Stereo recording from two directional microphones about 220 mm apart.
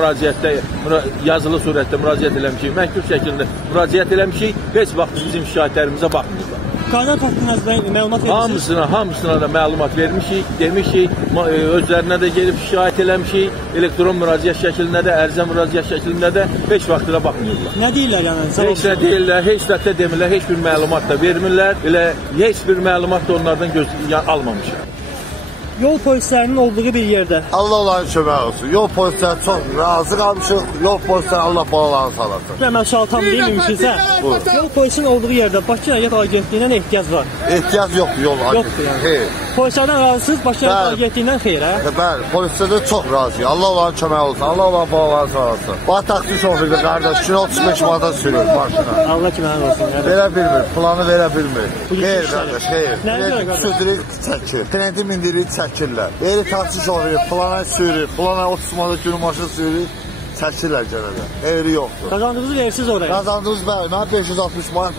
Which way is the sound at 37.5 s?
Centre (ahead or behind).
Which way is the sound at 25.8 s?
30° left (ahead or behind).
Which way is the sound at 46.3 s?
15° right (ahead or behind).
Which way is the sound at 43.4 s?
Centre (ahead or behind).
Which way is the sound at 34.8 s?
25° left (ahead or behind).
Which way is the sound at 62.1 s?
25° left (ahead or behind).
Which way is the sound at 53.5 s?
10° left (ahead or behind).